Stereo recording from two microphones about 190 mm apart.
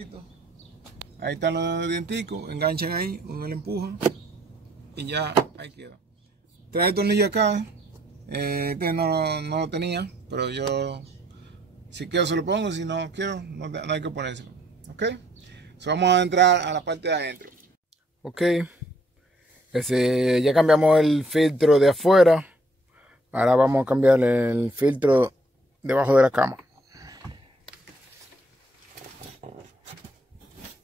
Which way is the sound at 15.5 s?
60° right (ahead or behind).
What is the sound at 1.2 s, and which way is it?
Speech, 65° right (ahead or behind).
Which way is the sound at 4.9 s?
60° right (ahead or behind).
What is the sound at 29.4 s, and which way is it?
Dog, 40° right (ahead or behind).